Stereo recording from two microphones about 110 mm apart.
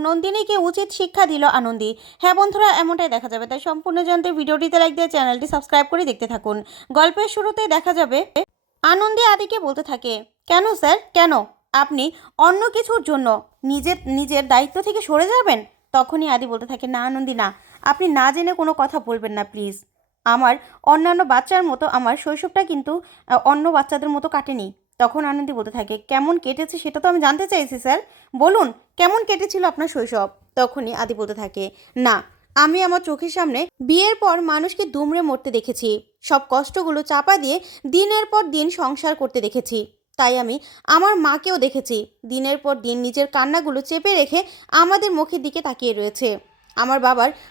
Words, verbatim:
নন্দিনীকে উচিত শিক্ষা দিল আনন্দী। হ্যাঁ বন্ধুরা, এমনটাই দেখা যাবে, তাই সম্পূর্ণ জানতে ভিডিওটিতে লাইক দিয়ে চ্যানেলটি সাবস্ক্রাইব করে দেখতে থাকুন। গল্পের শুরুতেই দেখা যাবে আনন্দী আদিকে বলতে থাকে, কেন স্যার, কেন আপনি অন্য কিছুর জন্য নিজের নিজের দায়িত্ব থেকে সরে যাবেন? তখনই আদি বলতে থাকে, না আনন্দী না, আপনি না জেনে কোনো কথা বলবেন না প্লিজ। আমার অন্যান্য বাচ্চার মতো আমার শৈশবটা কিন্তু অন্য বাচ্চাদের মতো কাটেনি। তখন আনন্দী বলতে থাকে, কেমন কেটেছে সেটা তো আমি জানতে চাইছি স্যার, বলুন কেমন কেটেছিল আপনার শৈশব? তখনই আদি বলতে থাকে, না, আমি আমার চোখের সামনে বিয়ের পর মানুষকে দুমড়ে মরতে দেখেছি, সব কষ্টগুলো চাপা দিয়ে দিনের পর দিন সংসার করতে দেখেছি। তাই আমি আমার মাকেও দেখেছি দিনের পর দিন নিজের কান্নাগুলো চেপে রেখে আমাদের মুখের দিকে তাকিয়ে রয়েছে। আমার বাবার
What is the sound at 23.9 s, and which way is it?
A woman's voice, 30° right (ahead or behind).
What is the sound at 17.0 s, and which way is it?
A woman's voice, 25° right (ahead or behind).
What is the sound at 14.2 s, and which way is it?
A woman's voice, 25° right (ahead or behind).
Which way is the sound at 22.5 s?
40° right (ahead or behind).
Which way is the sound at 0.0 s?
50° right (ahead or behind).